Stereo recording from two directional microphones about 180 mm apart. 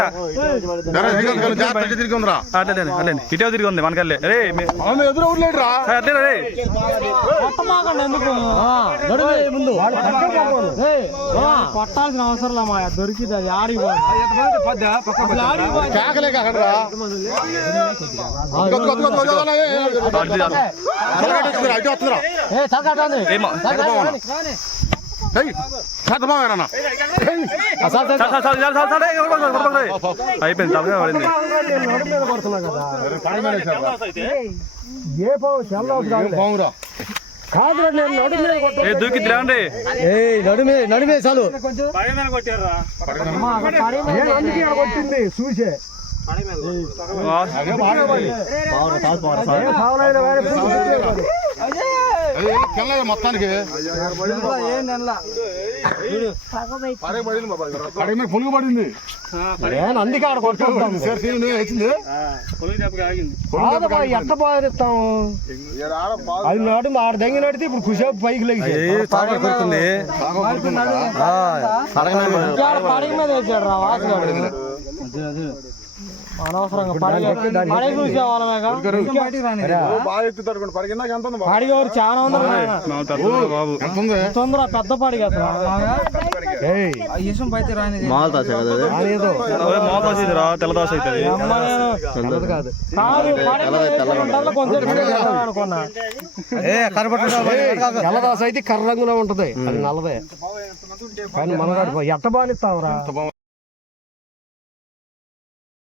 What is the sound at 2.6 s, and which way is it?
Speech, 15° right (ahead or behind).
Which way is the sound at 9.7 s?
50° right (ahead or behind).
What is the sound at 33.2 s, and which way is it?
Speech, 65° right (ahead or behind).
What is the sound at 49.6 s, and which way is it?
Speech, 50° right (ahead or behind).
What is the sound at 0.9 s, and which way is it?
A man's voice, 5° left (ahead or behind).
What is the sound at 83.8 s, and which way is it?
Cricket, 60° right (ahead or behind).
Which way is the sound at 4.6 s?
20° left (ahead or behind).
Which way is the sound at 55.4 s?
60° right (ahead or behind).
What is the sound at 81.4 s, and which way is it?
Speech, 40° left (ahead or behind).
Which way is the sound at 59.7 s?
35° right (ahead or behind).